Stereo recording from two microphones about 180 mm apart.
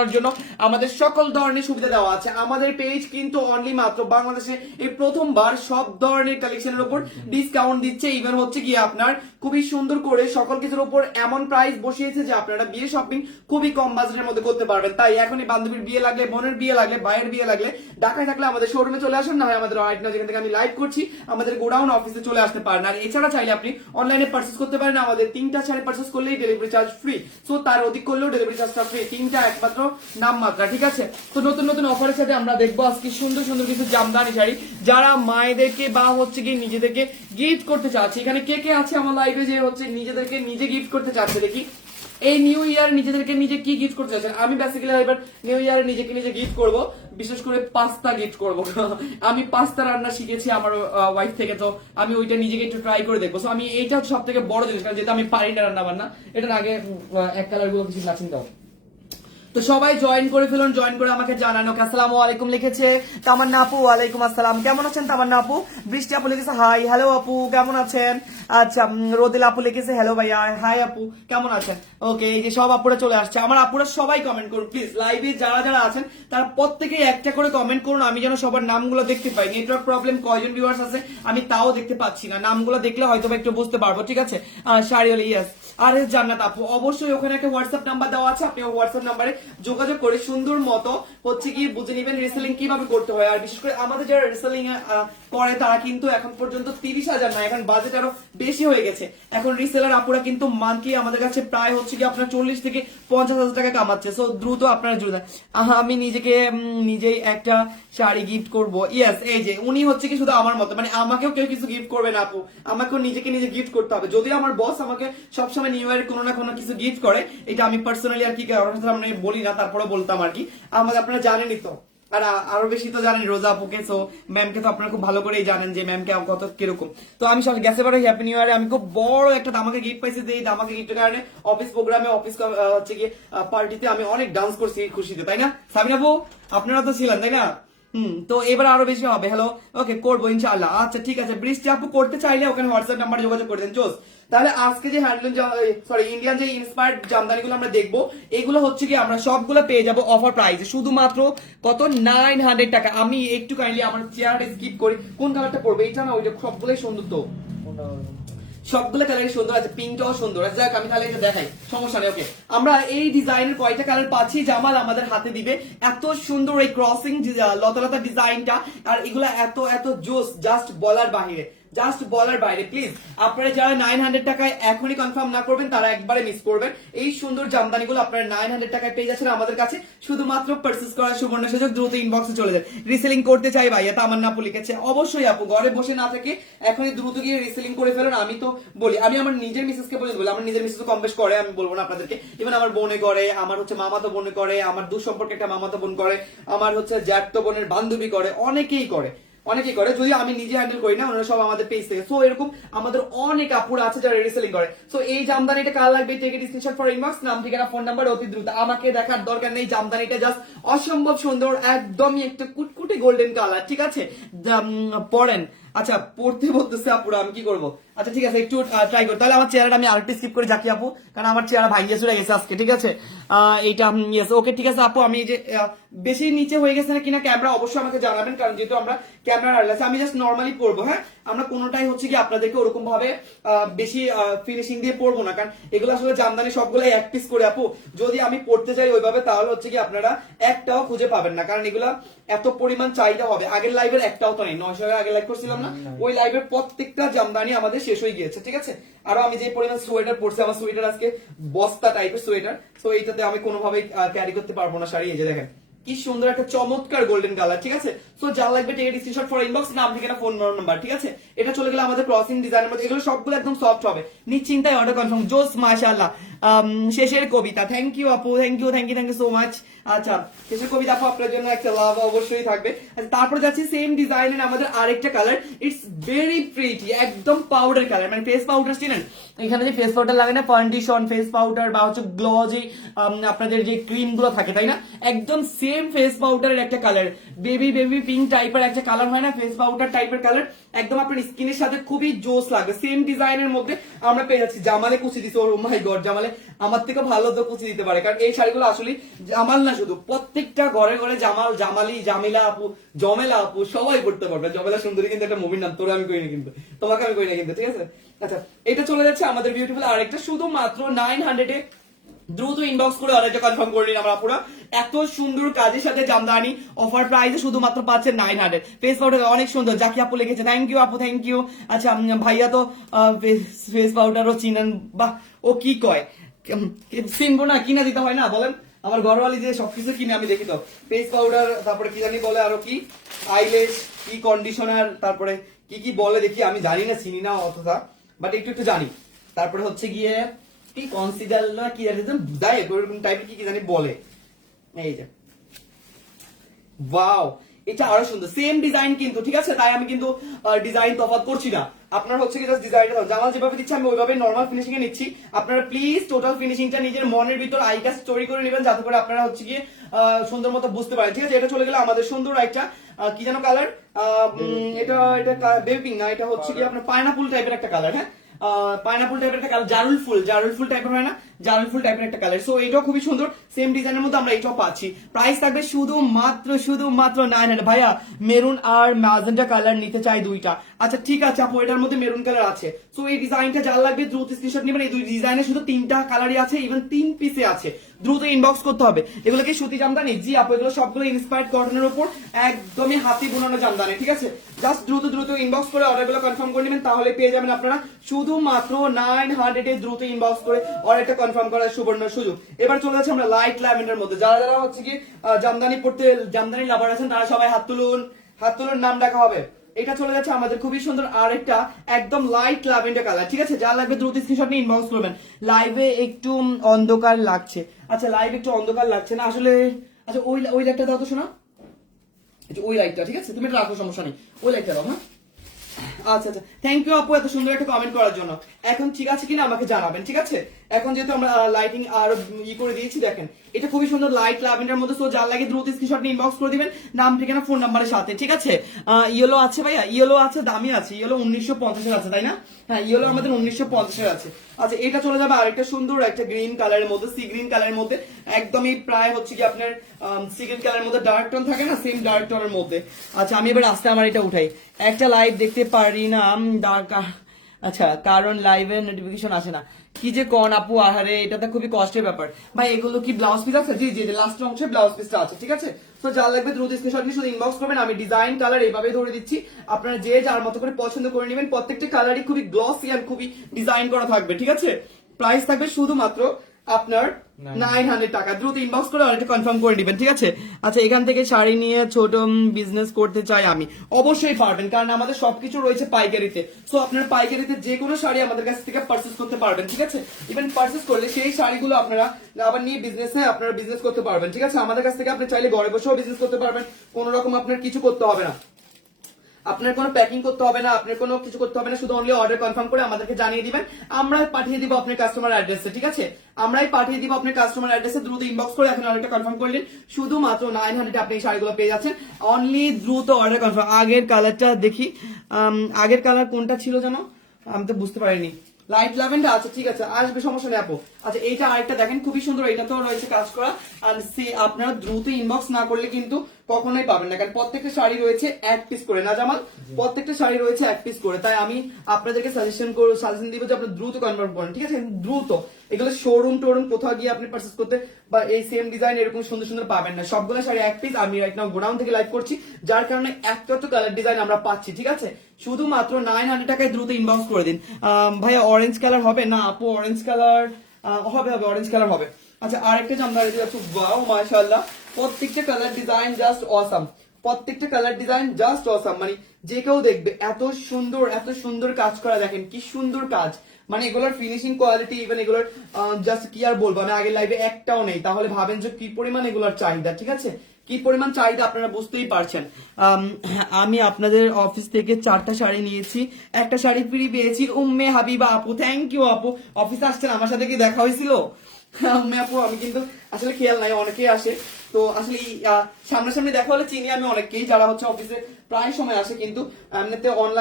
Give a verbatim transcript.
জন্য আমাদের সকল ধরনের সুবিধা দেওয়া আছে। আমাদের পেজ কিন্তু অনলি মাত্র বাংলাদেশে এই প্রথমবার সব ধরনের কালেকশনের উপর ডিসকাউন্ট দিচ্ছে। ইভেন হচ্ছে কি আপনার খুবই সুন্দর করে সকল কিছুর উপর এমন প্রাইস বসিয়েছে যে আপনারা বিয়ে শপিং খুবই কম বাজেটের মধ্যে করতে পারবেন। তাই এখনই বান্ধবীর বিয়ে লাগলে, বোনের বিয়ে লাগলে, ভাইয়ের বিয়ে লাগলে ঢাকায় থাকলে আমাদের শোরুমে চলে আসুন, না হয় আমাদের রাইট নাও যেখান থেকে আমি লাইভ করছি আমাদের গোডাউন অফিসে চলে আসতে পারেন। আর এছাড়া চাইলে আপনি অনলাইনে পার্চেস করতে পারেন, আমাদের তিনটা শাড়ি পার্চেস করলেই ডেলিভারি চার্জ ফ্রি। সো তার অধিক করলেও ডেলিভারি চার্জটা ফ্রি, তিনটা একমাত্র নামমাত্রা, ঠিক আছে। তো নতুন নতুন অফারের সাথে আমরা দেখবো আজকে সুন্দর সুন্দর কিছু জামদানি শাড়ি যারা মায়েদেরকে বা হচ্ছে কি নিজেদেরকে গিফট করতে চাচ্ছে। এখানে কে কে আছে আমার লাইভে যে হচ্ছে নিজেদেরকে নিজে গিফট করতে চাচ্ছে? দেখি এই নিউ ইয়ার নিজেদেরকে নিজে কি গিফট করতে চাচ্ছেন? আমি বেসিক্যালি এবার নিউ ইয়ারে নিজেকে নিজে গিফট করব, বিশেষ করে পাস্তা গিফট করব। আমি পাস্তা রান্না শিখেছি আমার ওয়াইফ থেকে, তো আমি ওইটা নিজেকে একটু ট্রাই করে দেখবো। আমি এইটা সব থেকে বড় জিনিস, কারণ যেটা আমি পারি না রান্না বান্না। এটার আগে এক কালার গুলো কিছু নাচিন দাও। তো সবাই জয়েন করে ফেলুন, জয়েন করে আমাকে জানানো। আসসালামু আলাইকুম লিখেছে তামান্না আপু, ওয়ালাইকুম আসসালাম। কেমন আছেন তামান্না আপু? বৃষ্টি আপু লিখেছে হাই, হ্যালো আপু কেমন আছেন? আচ্ছা, রোদেল আপু লিখেছে হ্যালো ভাইয়া, হাই আপু কেমন আছেন? ওকে, এই যে সব আপুরা চলে আসছে। আমার আপুরা সবাই কমেন্ট করুন প্লিজ। লাইভে যারা যারা আছেন তারা প্রত্যেকে একটা করে কমেন্ট করুন, আমি যেন সবার নামগুলো দেখতে পাই। নেটওয়ার্ক প্রবলেম, কয়জন ভিউয়ার্স আছে আমি তাও দেখতে পাচ্ছি না। নামগুলো দেখলে হয়তো একটু বুঝতে পারবো, ঠিক আছে। শাড়িওয়ালা ইয়াস, আর জান্নাত আপু, অবশ্যই ওখানে একটা হোয়াটসঅ্যাপ নাম্বার দেওয়া আছে, আপনি হোয়াটসঅ্যাপ নাম্বারে যোগাযোগ করে সুন্দর মতো হচ্ছে কি বুঝে নিবেন রিসেলিং কিভাবে করতে হয়। আর বিশেষ করে আমাদের যারা রিসেলিং করে তারা কিন্তু এখন পর্যন্ত তিরিশ হাজার না, এখন বাজেট আরো বেশি হয়ে গেছে। এখন রিসেলার আপুরা কিন্তু মান্থলি আমাদের কাছে প্রায় হচ্ছে কি আপনার চল্লিশ থেকে পঞ্চাশ হাজার টাকা কামাচ্ছে। সো দ্রুত আপনারা জুড়ে দেন। আমি নিজেকে নিজেই একটা শাড়ি গিফট করবো। ইয়েস, এই যে উনি হচ্ছে কি শুধু আমার মতো, মানে আমাকেও কেউ কিছু গিফট করবে না আপু, আমাকেও নিজেকে নিজে গিফট করতে হবে। যদিও আমার বস আমাকে সবসময় নিউ ইয়ারে কোনো না কোনো কিছু গিফট করে, এটা আমি পার্সোনালি আর কি আমি বলি না, তারপরে বলতাম আর কি। আমাদের আপনারা জানেনই তো, আর আরো বেশি তো জানেন রোজা আপুকে, সো ম্যামকে তো আপনারা খুব ভালো করেই জানেন যে ম্যামকে কত কিরকম। তো আমি সব গেছে বারে হ্যাপি নিউ ইয়ারে আমি খুব বড় একটা ধামাকা গিফট পাইছি। এই ধামাকা গিফটের কারণে অফিস প্রোগ্রামে, অফিস হচ্ছে কি পার্টিতে আমি অনেক ডান্স করছি খুশিতে, তাই না সাবিনা আপু? আপনারা তো ছিলেন, তাই না? হম, তো এবার আরো বেশি হবে। হ্যালো, ওকে করবো ইনশাআল্লাহ। আচ্ছা ঠিক আছে, বৃষ্টি আপু করতে চাইলে ওখানে হোয়াটসঅ্যাপ নাম্বারে যোগাযোগ করে দেন। চোস, তাহলে আজকে যে হ্যান্ডলুম সরি ইন্ডিয়ান যে ইন্সপায়ার্ড জামদানি গুলো আমরা দেখবো, এগুলো হচ্ছে কি আমরা সবগুলো পেয়ে যাবো অফার প্রাইসে, শুধুমাত্র কত নাইন হান্ড্রেড টাকা। আমি একটু কাইন্ডলি আমার চেয়ারটা স্কিপ করি। কোন কালারটা পড়বে, এটা না ওইটা? সবগুলোই সুন্দর তো। সবগুলো কালারই সুন্দর আছে, পিঙ্কটাও সুন্দর আছে। যাক আমি তাহলে এটা দেখাই, সমস্যা নেই। ওকে, আমরা এই ডিজাইনের কয়টা কালার পাচ্ছি জামাল আমাদের হাতে দিবে। এত সুন্দর এই ক্রসিং লতা লতা ডিজাইনটা, আর এগুলা এত এত জোস, জাস্ট বলার বাহিরে, জাস্ট বলার বাইরে। প্লিজ আপনারা যারা নাইন হান্ড্রেড টাকায় এখনই কনফার্ম না করবেন তারা একবারে মিস করবেন। এই সুন্দর জামদানি গুলো আপনারা নাইন হান্ড্রেড টাকায় পেয়ে যাচ্ছেন আমাদের কাছে। শুধুমাত্র পারচেজ করার সুবর্ণ সুযোগ, দ্রুত ইনবক্সে চলে যান। রিসেলিং করতে চাই ভাইয়া, তামান্না আপু লিখেছে। অবশ্যই আপু, ঘরে বসে না থেকে এখনই দ্রুত গিয়ে রিসেলিং করে ফেলুন। আমি তো বলি, আমি আমার নিজের মিসেসকে বলি, আমার নিজের মিসেস কম বেশ করে, আমি বলবো না আপনাদেরকে। ইভেন আমার বোনে করে, আমার হচ্ছে মামাতো বোনে করে, আমার দূর সম্পর্কে একটা মামাতো বোন করে, আমার হচ্ছে জ্যাঠতো বোনের বান্ধবী করে, অনেকেই করে, অনেকেই করে, যদি আমি নিজে হ্যান্ডেল করি না, ওনারা সব আমাদের পেজ থেকে। সো এরকম আমাদের অনেক আপুরা আছে যারা রিসেলিং করে। সো এই জামদানিটা কার লাগবে, take it screenshot for inbox, নাম ঠিকানা ফোন নাম্বার অতি দ্রুত। আমাকে দেখার দরকার নেই, জামদানিটা জাস্ট অসম্ভব সুন্দর, একদমই একটা কুটকুটে গোল্ডেন কালার, ঠিক আছে? পরেন, আচ্ছা পড়তে বলতেছে আপুরা, আমি কি করবো? আচ্ছা ঠিক আছে, একটু ট্রাই করি। তাহলে আমার চেহারাটা আমি আরেকটু স্কিপ করে যাকি আপু, কারণ আমার চেহারা ভাঙিয়ে চলে গেছে আজকে, ঠিক আছে? এইটা ওকে, ঠিক আছে আপু। আমি যে বেশি নিচে হয়ে গেছে না কিনা ক্যামেরা, অবশ্যই আমাকে জানাবেন, কারণ যেহেতু আমরা ক্যামেরা আছে, আমি জাস্ট নর্মালি পড়বো। হ্যাঁ, আমরা কোনোটাই হচ্ছে কি আপনাদেরকে ওরকম ভাবে বেশি ফিনিশিং দিয়ে পড়বো না, কারণ এগুলো আসলে জামদানি সবগুলাই এক পিস করে আপু। যদি আমি পড়তে চাই ওইভাবে, তাহলে হচ্ছে কি আপনারা একটাও খুঁজে পাবেন না, কারণ এগুলা এত পরিমাণ চাহিদা হবে। আগের লাইভের একটাও তো নেই, নয়শো আগে লাইভ করছিলাম না, ওই লাইভের প্রত্যেকটা জামদানি আমাদের শেষ হয়ে গিয়েছে, ঠিক আছে? আরো আমি যে পরিমাণ সোয়েটার পড়ছি, আমার সোয়েটার আজকে বস্তা টাইপের সোয়েটার, তো এইটাতে আমি কোনোভাবেই ক্যারি করতে পারবো না শাড়ি। এই যে দেখেন কি সুন্দর একটা চমৎকার গোল্ডেন কালার, ঠিক আছে? সো যা লাগবে take it screenshot for inbox, নাম ঠিকানা ফোন নাম্বার, ঠিক আছে? এটা চলে গেলে আমাদের ক্রসিং ডিজাইনের মধ্যে, এগুলো সবগুলো একদম সফট হবে, নিশ্চিন্তায় অর্ডার কনফার্ম। জোস, মাশাআল্লাহ। শেষের কবিতা, থ্যাংক ইউ আপু, thank you thank you thank you so much. আচ্ছা, শেষের কবিতা আপু আপনার জন্য একটা লাভ অবশ্যই থাকবে। তারপর যাচ্ছি সেম ডিজাইনের আমাদের আরেকটা কালার, ইটস ভেরি প্রিটি, একদম পাউডার কালার, মানে ফেস পাউডার ছিলেন এখানে যে ফেস পাউডার লাগে না, ফাউন্ডেশন, ফেস পাউডার বা হচ্ছে গ্লজি আপনাদের যে ক্রিম গুলো থাকে, তাই না? একদম সেম ফেস পাউডারের একটা কালার, বেবি বেবি পিঙ্ক টাইপের একটা কালার হয় না, ফেস পাউডার টাইপের কালার, একদম আপনার স্কিনের সাথে খুবই জোস লাগবে। সেম ডিজাইনের মধ্যে আমরা পেয়ে যাচ্ছি। জামালে কুচি দিচ্ছে, ও মাই গড, জামালে আমার থেকে ভালো তো কুচি দিতে পারে, কারণ এই শাড়িগুলো আসলে জামাল না, শুধু প্রত্যেকটা ঘরে ঘরে জামাল, জামালি, জামিলা আপু, জমেলা আপু সবাই পড়তে পারবে। জমেলা সুন্দরী কিন্তু একটা মুভির নাম, তোরা আমি করি না কিন্তু, তোমাকে আমি করি না কিন্তু, ঠিক আছে? আচ্ছা, এটা চলে যাচ্ছে আমাদের বিউটিফুল আরেকটা, শুধুমাত্র নাইন হান্ড্রেড এ দ্রুত ইনবক্স করে অর্ডারটা কনফার্ম করে নিন। আমরা পুরো এত সুন্দর কাজের সাথে জামদানি অফার প্রাইসে শুধুমাত্র পাচ্ছেন নাইন হান্ড্রেড। ফেস পাউডার অনেক সুন্দর, জাকি আপু লিখেছে, থ্যাংক ইউ আপু, থ্যাংক ইউ। আচ্ছা ভাইয়া তো ফেস পাউডারও চিনেন, বাহ ও কি কয় চিনবো না, কিনা দিতে হয় না বলেন? আমার ঘরওয়ালি যে সবকিছু কিনে আমি দেখি তো, ফেস পাউডার, তারপরে কি জানি বলে আরো কি আইলেস, কি কন্ডিশনার, তারপরে কি কি বলে দেখি, আমি জানি না, চিনি না অতটা, বাট একটু একটু জানি। তারপরে হচ্ছে গিয়ে কি কনসিডার না কি বুঝায় এরকম টাইপের কি কি জানি বলে। এই যে ওয়াও, এটা আরো সুন্দর, সেম ডিজাইন কিন্তু, ঠিক আছে? তাই আমি কিন্তু ডিজাইন তফাৎ করছি না, আপনার হচ্ছে কি জাস্ট ডিজাইনটা জামা যেভাবে দিচ্ছি আমি ওইভাবে নরমাল ফিনিশিং এ নিচ্ছি। আপনারা প্লিজ টোটাল ফিনিশিংটা নিজের মনের ভিতর আইকাস স্টোরি করে নেবেন, যাতে করে আপনারা হচ্ছে কি সুন্দর মতো বুঝতে পারেন, ঠিক আছে? এটা চলে গেলে আমাদের সুন্দর একটা কি যেন কালার, এটা এটা বেবি পিঙ্ক না, এটা হচ্ছে কি আপনার পাইনাপল টাইপের একটা কালার, হ্যাঁ পাইনাপল টাইপের একটা কালার, জারুল ফুল, জারুল ফুল টাইপের হয় না, জারুল ফুল টাইপের একটা কালার। সো এটাও খুবই সুন্দর, সেম ডিজাইনের মধ্যে আমরা এটাও পাচ্ছি। প্রাইস থাকবে শুধু মাত্র শুধু মাত্র নাইন হান্ড্রেড। ভাইয়া মেরুন আর ম্যাজেন্টা কালার নিতে চাই দুইটা। আচ্ছা ঠিক আছে আপু, এটার মধ্যে মেরুন কালার আছে। সো এই ডিজাইনটা যার লাগবে দ্রুত স্ক্রিনশট নেবেন। এই দুই ডিজাইনে শুধু তিনটা কালারই আছে, ইভেন তিন পিসে আছে, দ্রুত ইনবক্স করতে হবে। এগুলো কি সুতি জামদানি? জি আপু, এগুলো সবগুলো ইন্সপায়ার্ড কটনের উপর একদমই হাতি বুনানো জামদানি, ঠিক আছে? জাস্ট দ্রুত দ্রুত ইনবক্স করে অর্ডারগুলো কনফার্ম করে নেবেন, তাহলে পেয়ে যাবেন আপনারা শুধুমাত্র নাইন হান্ড্রেড এ। দ্রুত ইনবক্স করে অর্ডারটা কনফার্ম করার সুবর্ণ সুযোগ। এবার চলে যাচ্ছে আমরা লাইট ল্যাভেন্ডার মধ্যে। যারা যারা হচ্ছে কি জামদানি পড়তে জামদানি লাভার আছেন তারা সবাই হাত তুলুন, হাত তুলুন, নাম ডাকা হবে। এটা চলে যাচ্ছে আমাদের খুবই সুন্দর আরেকটা একদম লাইট ল্যাভেন্ডার কালার, ঠিক আছে? যা লাগবে দ্রুত স্ক্রিনশট নিয়ে ইনবক্স করবেন। লাইভে একটু অন্ধকার লাগছে, আচ্ছা লাইভ একটু অন্ধকার লাগছে না আসলে, আচ্ছা ওই ওই লাইটটা দাও তো শোনা, ওই লাইটটা, ঠিক আছে? তুমি এটা রাখো, সমস্যা নেই, ওই লাইটটা দাও। হ্যাঁ আচ্ছা আচ্ছা, থ্যাংক ইউ আপু এত সুন্দর একটা কমেন্ট করার জন্য। এখন ঠিক আছে কিনা আমাকে জানাবেন, ঠিক আছে? এখন যেহেতু আমরা লাইটিং আরো ই করে দিয়েছি, দেখেন এটা খুবই সুন্দর লাইট ল্যাভেন্ডার মধ্যে। সো যার লাগে দ্রুত স্ক্রিনশট নিয়ে ইনবক্স করে দিবেন, নাম ঠিকানা ফোন নাম্বারের সাথে, ঠিক আছে? ইয়েলো আছে ভাইয়া, ইয়েলো আছে, দামি আছে, ইয়েলো উনিশশো পঞ্চাশের আছে, তাই না? হ্যাঁ ইয়েলো আমাদের উনিশশো পঞ্চাশের আছে। আচ্ছা এটা চলে যাবে আরেকটা সুন্দর একটা গ্রিন কালারের মধ্যে, সি গ্রিন কালারের মধ্যে, একদমই প্রায় হচ্ছে কি আপনার সি গ্রিন কালারের মধ্যে ডার্ক টোন থাকে না, সেম ডার্ক টোনের মধ্যে। আচ্ছা আমি এবার আস্তে আমার এটা উঠাই, একটা লাইভ দেখতে পারি না ডার্ক, আচ্ছা কারণ লাইভের নোটিফিকেশন আসে না, কি যে কোন আপু, আহারে এটা তো খুবই কষ্টের ব্যাপার ভাই। এগুলো কি ব্লাউজ পিস আছে? জি জি লাস্ট অংশে ব্লাউজ পিসটা আছে, ঠিক আছে? তো যা লাগবে দ্রুত স্ক্রিনশট নিয়ে শুধু ইনবক্স করবেন। আমি ডিজাইন কালার এইভাবে ধরে দিচ্ছি, আপনারা যে যার মতো করে পছন্দ করে নেবেন। প্রত্যেকটা কালারই খুবই গ্লসি আর খুবই ডিজাইন করা থাকবে, ঠিক আছে? প্রাইস থাকবে শুধুমাত্র আপনার নাইন হান্ড্রেড টাকা। দ্রুত ইনবক্স করে অনেকটা কনফার্ম করে দিবেন, ঠিক আছে? আচ্ছা এখান থেকে শাড়ি নিয়ে ছোট বিজনেস করতে চাই আমি, অবশ্যই পারবেন, কারণ আমাদের সবকিছু রয়েছে পাইকারিতে। সো আপনারা পাইকারিতে যে কোনো শাড়ি আমাদের কাছ থেকে পারচেস করতে পারবেন, ঠিক আছে? ইভেন পারচেস করলে সেই শাড়িগুলো আপনারা আবার নিয়ে বিজনেসে আপনারা বিজনেস করতে পারবেন, ঠিক আছে? আমাদের কাছ থেকে আপনি চাইলে ঘরে বসেও বিজনেস করতে পারবেন, কোনো রকম আপনার কিছু করতে হবে না, আপনার কোনো প্যাকিং করতে হবে না, আপনার কোনো কিছু করতে হবে না, শুধু অনলি অর্ডার কনফার্ম করে আমাদেরকে জানিয়ে দিবেন, আমরা পাঠিয়ে দিব আপনার কাস্টমার অ্যাড্রেসে, ঠিক আছে? আমরাই পাঠিয়ে দিব আপনার কাস্টমার অ্যাড্রেসে। দ্রুত ইনবক্স করে এখন অর্ডারটা কনফার্ম করলেন, শুধুমাত্র নাইন হান্ড্রেড আপনি এই শাড়িগুলো পেয়ে যাচ্ছেন, অনলি দ্রুত অর্ডার কনফার্ম। আগের কালারটা দেখি, আগের কালার কোনটা ছিল জানো, আমি তো বুঝতে পারিনি। লাইট ল্যাভেন্ডার, আচ্ছা ঠিক আছে আসবে, সমস্যা নেই আপু। আচ্ছা এইটা আরেকটা দেখেন খুবই সুন্দর, এটা তো রয়েছে কাজ করা, আর সে আপনারা দ্রুত ইনবক্স না করলে কিন্তু কখনোই পাবেন না, কারণ প্রত্যেকটা শাড়ি রয়েছে এক পিস করে, না জামাল? প্রত্যেকটা শাড়ি রয়েছে এক পিস করে, তাই আমি আপনাদেরকে সাজেশন করব, সাজেশন দিব যে আপনারা দ্রুত কনফার্ম করেন, ঠিক আছে? দ্রুত, এগুলো শোরুম টোরুম কোথাও গিয়ে আপনি পারচেজ করতে বা এই সেম ডিজাইন এরকম সুন্দর সুন্দর পাবেন না, সবগুলো শাড়ি এক পিস। আমি রাইট নাও গোডাউন থেকে লাইভ করছি, যার কারণে এত এত কালার ডিজাইন আমরা পাচ্ছি, ঠিক আছে? শুধুমাত্র নাইন হান্ড্রেড টাকায় দ্রুত ইনবক্স করে দিন। ভাইয়া অরেঞ্জ কালার হবে না আপু? অরেঞ্জ কালার হবে, হবে অরেঞ্জ কালার হবে। আচ্ছা আরেকটা জামদানি যাচ্ছে, ওয়াও মাশাআল্লাহ, প্রত্যেকটা কালার ডিজাইন জাস্ট অসাম, প্রত্যেকটা কালার ডিজাইন জাস্ট অসাম, মানে যে কেউ দেখবে এত সুন্দর এত সুন্দর কাজ করা, দেখেন কি সুন্দর কাজ, মানে এগুলোর ফিনিশিং কোয়ালিটি, ইভেন এগুলোর জাস্ট কি আর বলবো, আমি আগের লাইভে একটাও নেই, তাহলে ভাবেন যে কি পরিমাণ এগুলোর চাহিদা, ঠিক আছে? কি পরিমাণ চাহিদা আপনারা বুঝতেই পারছেন। আমি আপনাদের অফিস থেকে চারটা শাড়ি নিয়েছি, একটা শাড়ি ফ্রি পেয়েছি। উম্মে হাবিবা আপু, থ্যাংক ইউ আপু। অফিসে আসছেন, আমার সাথে কি দেখা হয়েছিল? উম্মে আপু আমি কিন্তু আসলে খেয়াল নাই, অনেকেই আসে, তো আসলে সামনাসামনি দেখা হলে চিনি আমি অনেককেই, যারা হচ্ছে অফিসে প্রায় সময় আসে, কিন্তু এমনিতে অনলাইন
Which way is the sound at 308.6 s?
35° left (ahead or behind).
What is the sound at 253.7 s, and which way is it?
Speech, 30° left (ahead or behind).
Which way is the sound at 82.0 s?
30° left (ahead or behind).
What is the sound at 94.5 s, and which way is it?
Speech, 30° left (ahead or behind).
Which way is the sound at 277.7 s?
40° left (ahead or behind).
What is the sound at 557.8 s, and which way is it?
A man's voice, 25° left (ahead or behind).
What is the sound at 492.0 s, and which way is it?
Speech, 25° left (ahead or behind).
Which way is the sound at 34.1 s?
40° left (ahead or behind).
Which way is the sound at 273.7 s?
35° left (ahead or behind).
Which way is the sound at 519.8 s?
25° left (ahead or behind).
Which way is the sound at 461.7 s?
35° left (ahead or behind).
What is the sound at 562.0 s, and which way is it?
A man's voice, 25° left (ahead or behind).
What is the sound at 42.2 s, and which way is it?
Speech, 30° left (ahead or behind).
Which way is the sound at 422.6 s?
40° left (ahead or behind).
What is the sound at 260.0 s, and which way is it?
Speech, 35° left (ahead or behind).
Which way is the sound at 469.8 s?
25° left (ahead or behind).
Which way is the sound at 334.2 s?
35° left (ahead or behind).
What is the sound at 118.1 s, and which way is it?
A man's voice, 35° left (ahead or behind).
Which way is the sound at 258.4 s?
35° left (ahead or behind).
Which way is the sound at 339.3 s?
35° left (ahead or behind).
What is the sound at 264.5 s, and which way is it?
Speech, 35° left (ahead or behind).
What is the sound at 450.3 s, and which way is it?
Speech, 40° left (ahead or behind).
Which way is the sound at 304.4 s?
35° left (ahead or behind).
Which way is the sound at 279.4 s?
20° left (ahead or behind).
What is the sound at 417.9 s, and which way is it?
Speech, 35° left (ahead or behind).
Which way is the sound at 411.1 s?
35° left (ahead or behind).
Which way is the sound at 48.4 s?
30° left (ahead or behind).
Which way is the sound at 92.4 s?
30° left (ahead or behind).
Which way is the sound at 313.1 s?
35° left (ahead or behind).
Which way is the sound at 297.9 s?
30° left (ahead or behind).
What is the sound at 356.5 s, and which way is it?
Speech, 35° left (ahead or behind).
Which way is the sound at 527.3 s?
30° left (ahead or behind).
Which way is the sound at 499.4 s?
25° left (ahead or behind).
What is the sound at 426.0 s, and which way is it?
A man's voice, 35° left (ahead or behind).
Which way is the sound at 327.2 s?
30° left (ahead or behind).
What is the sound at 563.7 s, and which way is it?
A man's voice, 25° left (ahead or behind).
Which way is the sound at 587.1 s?
30° left (ahead or behind).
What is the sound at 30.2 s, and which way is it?
Speech, 25° left (ahead or behind).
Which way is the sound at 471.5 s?
20° left (ahead or behind).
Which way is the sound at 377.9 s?
30° left (ahead or behind).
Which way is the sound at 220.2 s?
15° left (ahead or behind).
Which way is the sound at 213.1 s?
25° left (ahead or behind).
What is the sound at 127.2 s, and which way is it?
A man's voice, 30° left (ahead or behind).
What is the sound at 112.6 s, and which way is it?
A man's voice, 30° left (ahead or behind).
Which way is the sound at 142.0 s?
35° left (ahead or behind).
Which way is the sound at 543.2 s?
25° left (ahead or behind).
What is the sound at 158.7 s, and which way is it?
A woman's voice, 30° left (ahead or behind).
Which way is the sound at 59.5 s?
30° left (ahead or behind).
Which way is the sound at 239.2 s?
35° left (ahead or behind).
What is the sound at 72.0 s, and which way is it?
A man's voice, 25° left (ahead or behind).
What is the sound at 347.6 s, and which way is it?
A woman's voice, 35° left (ahead or behind).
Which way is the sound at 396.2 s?
35° left (ahead or behind).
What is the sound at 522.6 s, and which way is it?
Speech, 35° left (ahead or behind).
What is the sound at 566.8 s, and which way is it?
Speech, 25° left (ahead or behind).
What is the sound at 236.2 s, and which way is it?
Speech, 35° left (ahead or behind).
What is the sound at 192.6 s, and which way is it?
Speech, 30° left (ahead or behind).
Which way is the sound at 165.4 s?
30° left (ahead or behind).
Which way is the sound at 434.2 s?
35° left (ahead or behind).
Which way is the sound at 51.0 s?
30° left (ahead or behind).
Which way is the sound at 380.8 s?
40° left (ahead or behind).